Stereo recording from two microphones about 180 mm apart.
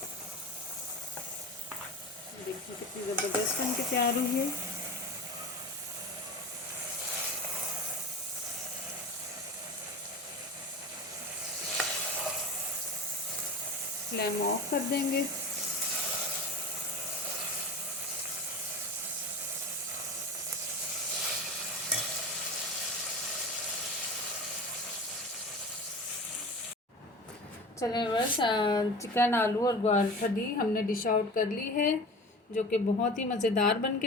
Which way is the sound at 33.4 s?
50° left (ahead or behind).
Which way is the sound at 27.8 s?
25° left (ahead or behind).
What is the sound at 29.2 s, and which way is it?
Speech, 10° left (ahead or behind).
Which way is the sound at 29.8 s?
45° left (ahead or behind).